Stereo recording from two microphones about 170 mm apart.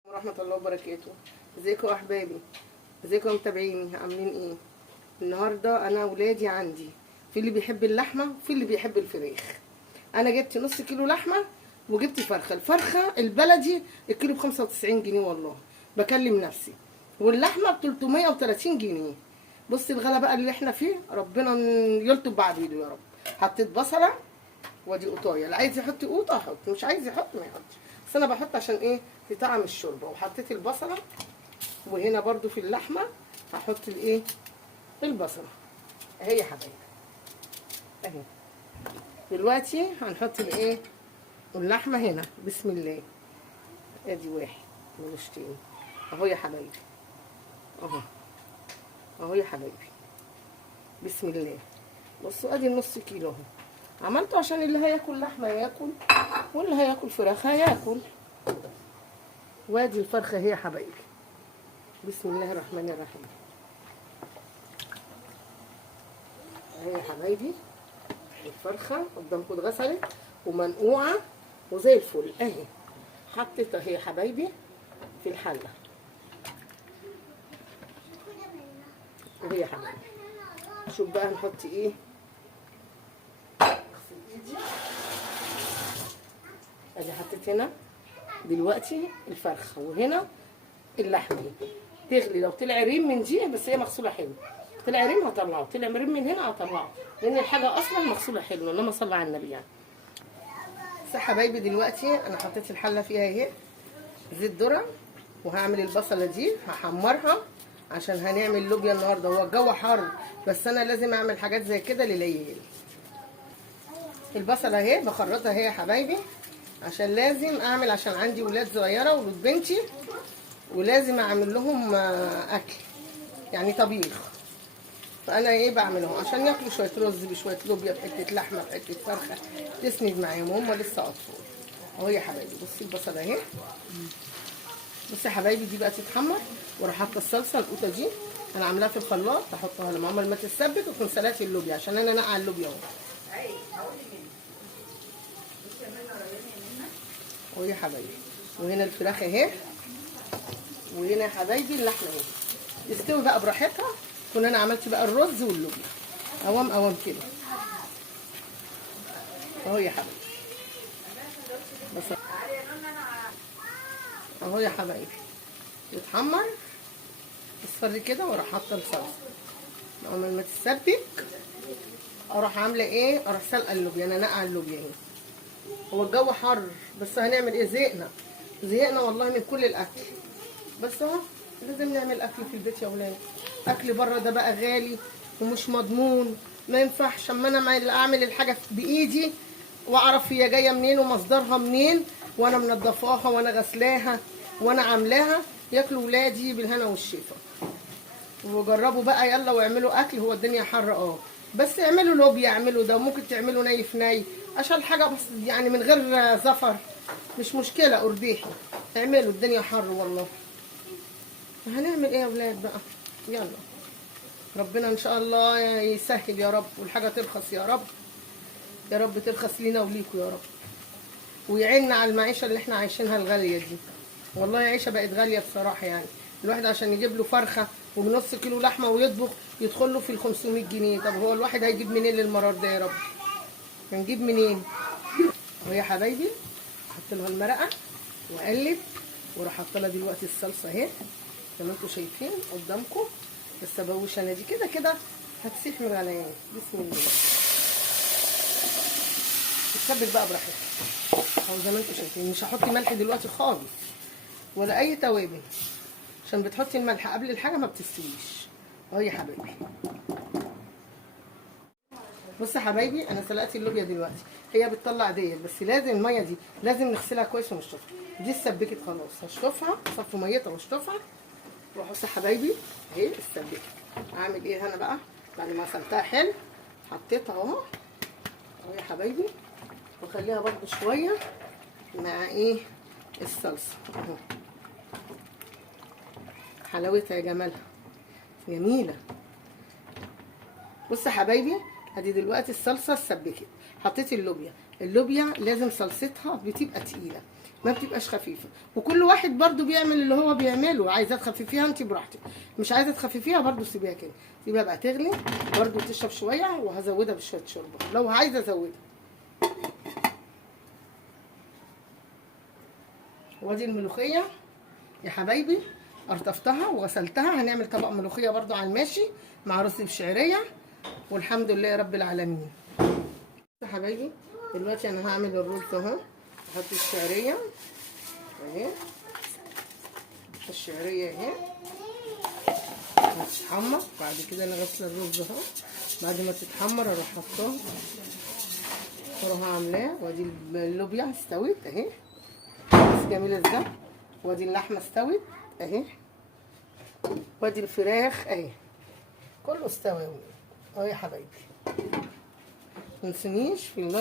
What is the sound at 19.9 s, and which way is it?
A woman's voice, 45° left (ahead or behind).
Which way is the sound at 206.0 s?
50° left (ahead or behind).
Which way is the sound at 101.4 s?
55° left (ahead or behind).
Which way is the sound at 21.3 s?
55° left (ahead or behind).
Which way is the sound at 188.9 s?
50° left (ahead or behind).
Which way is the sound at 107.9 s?
60° left (ahead or behind).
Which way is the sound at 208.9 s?
50° left (ahead or behind).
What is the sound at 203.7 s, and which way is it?
Speech, 50° left (ahead or behind).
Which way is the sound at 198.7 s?
50° left (ahead or behind).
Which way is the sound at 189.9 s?
50° left (ahead or behind).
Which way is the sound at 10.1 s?
45° left (ahead or behind).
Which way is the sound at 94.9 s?
45° left (ahead or behind).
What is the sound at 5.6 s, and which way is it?
A woman's voice, 50° left (ahead or behind).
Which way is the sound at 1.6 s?
50° left (ahead or behind).